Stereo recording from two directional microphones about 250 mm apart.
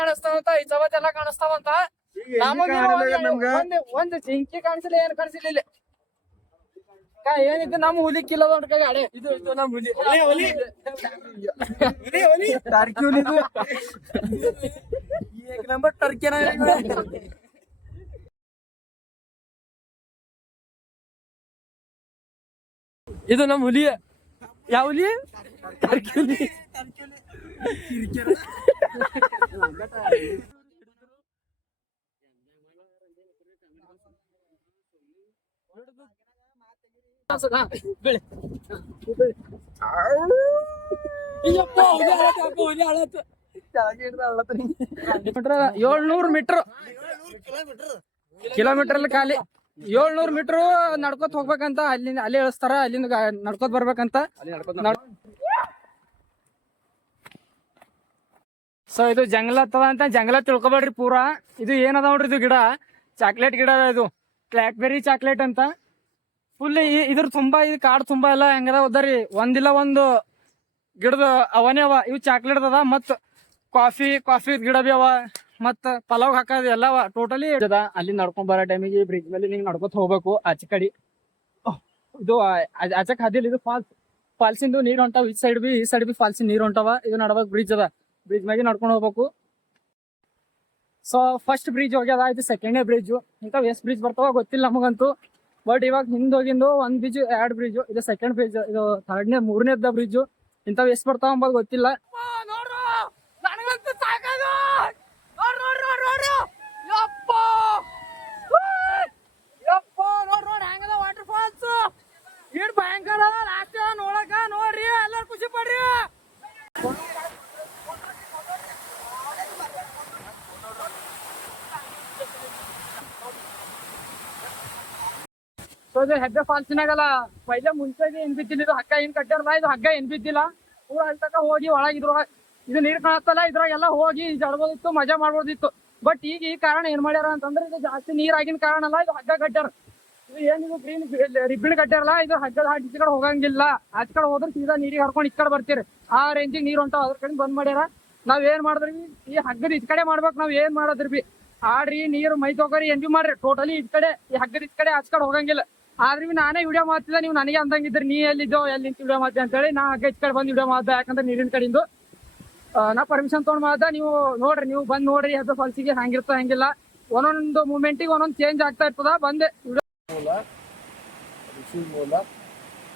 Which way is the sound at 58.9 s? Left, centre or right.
Centre.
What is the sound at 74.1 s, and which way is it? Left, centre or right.
Speech, centre.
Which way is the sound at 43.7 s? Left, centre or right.
Centre.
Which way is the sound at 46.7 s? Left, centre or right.
Right.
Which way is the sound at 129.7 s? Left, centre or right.
Centre.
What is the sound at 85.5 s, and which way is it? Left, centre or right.
Speech, centre.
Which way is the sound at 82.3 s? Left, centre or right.
Centre.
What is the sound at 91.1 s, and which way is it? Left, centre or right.
A man's voice, centre.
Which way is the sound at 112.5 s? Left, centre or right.
Centre.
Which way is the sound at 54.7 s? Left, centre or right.
Centre.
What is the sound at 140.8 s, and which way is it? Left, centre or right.
A man's voice, centre.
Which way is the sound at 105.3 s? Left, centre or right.
Centre.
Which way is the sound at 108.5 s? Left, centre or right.
Centre.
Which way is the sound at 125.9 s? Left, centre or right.
Centre.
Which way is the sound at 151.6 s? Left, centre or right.
Centre.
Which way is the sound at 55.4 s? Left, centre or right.
Centre.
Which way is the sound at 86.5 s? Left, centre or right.
Centre.